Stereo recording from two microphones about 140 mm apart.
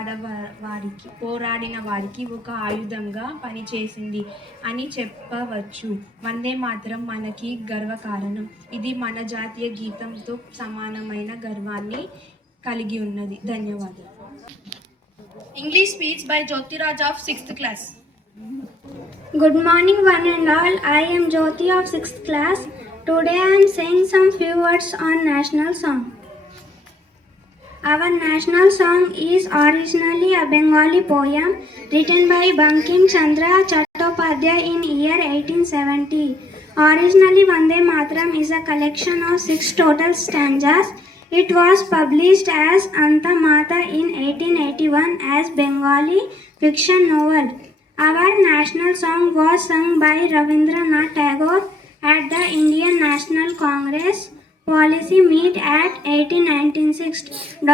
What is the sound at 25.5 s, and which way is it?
A woman's voice, 15° right (ahead or behind).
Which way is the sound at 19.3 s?
15° right (ahead or behind).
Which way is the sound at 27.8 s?
15° right (ahead or behind).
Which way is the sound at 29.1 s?
40° right (ahead or behind).